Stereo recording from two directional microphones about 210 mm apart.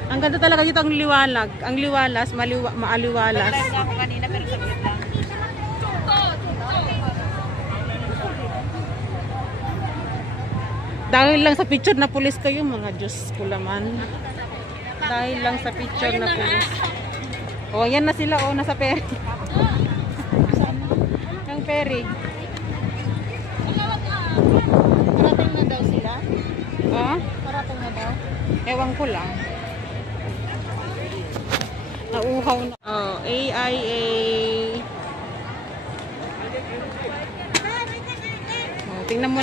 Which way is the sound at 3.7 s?
40° left (ahead or behind).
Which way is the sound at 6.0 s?
50° left (ahead or behind).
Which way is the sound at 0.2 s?
15° right (ahead or behind).